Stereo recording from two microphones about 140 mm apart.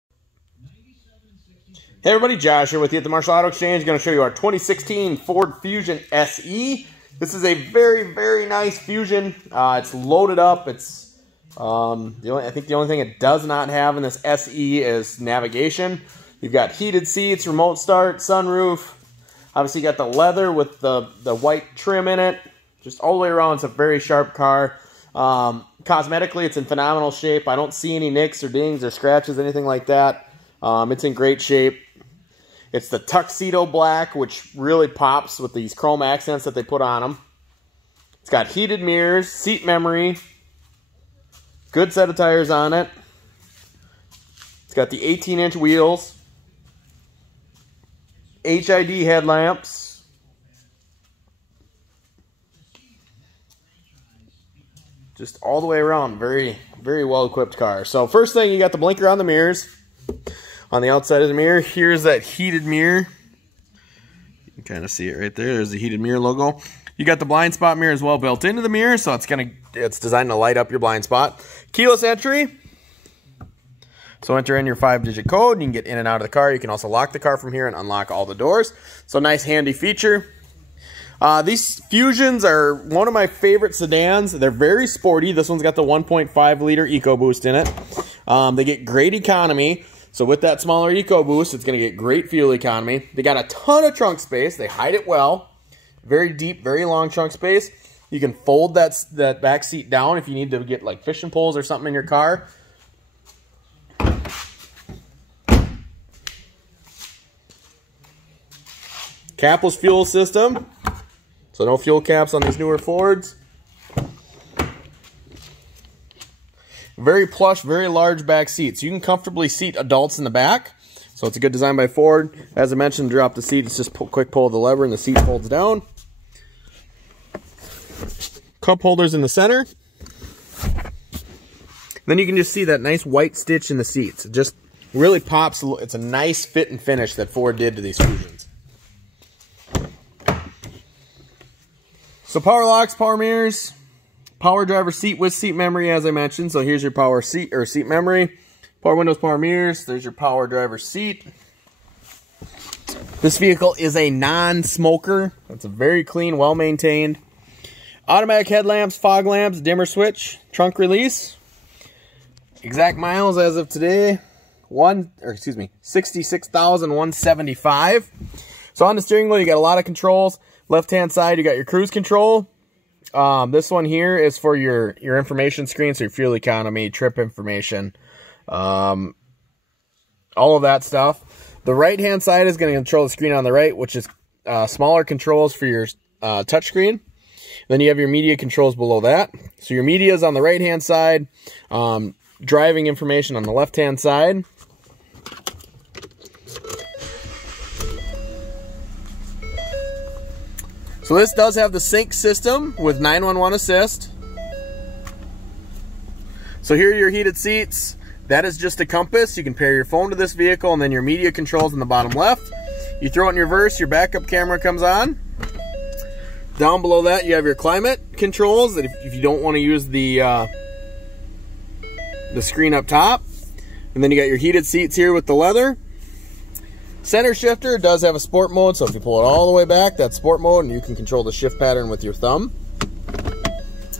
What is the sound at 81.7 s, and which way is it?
Speech, 35° right (ahead or behind).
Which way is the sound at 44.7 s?
20° left (ahead or behind).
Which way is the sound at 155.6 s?
5° right (ahead or behind).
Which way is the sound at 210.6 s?
20° left (ahead or behind).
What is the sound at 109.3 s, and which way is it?
Speech, 50° right (ahead or behind).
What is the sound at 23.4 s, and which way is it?
Speech, 15° left (ahead or behind).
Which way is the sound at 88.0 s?
50° right (ahead or behind).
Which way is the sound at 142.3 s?
20° right (ahead or behind).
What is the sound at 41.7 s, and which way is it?
Speech, 30° left (ahead or behind).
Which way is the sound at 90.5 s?
45° right (ahead or behind).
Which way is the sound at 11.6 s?
30° left (ahead or behind).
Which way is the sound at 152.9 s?
20° right (ahead or behind).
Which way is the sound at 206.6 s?
10° left (ahead or behind).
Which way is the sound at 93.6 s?
25° right (ahead or behind).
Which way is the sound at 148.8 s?
10° right (ahead or behind).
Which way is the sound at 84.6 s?
35° right (ahead or behind).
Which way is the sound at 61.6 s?
15° left (ahead or behind).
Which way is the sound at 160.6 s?
15° right (ahead or behind).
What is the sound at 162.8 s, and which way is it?
Speech, 5° right (ahead or behind).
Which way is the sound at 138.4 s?
55° right (ahead or behind).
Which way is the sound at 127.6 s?
35° right (ahead or behind).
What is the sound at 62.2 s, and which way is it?
Speech, 10° right (ahead or behind).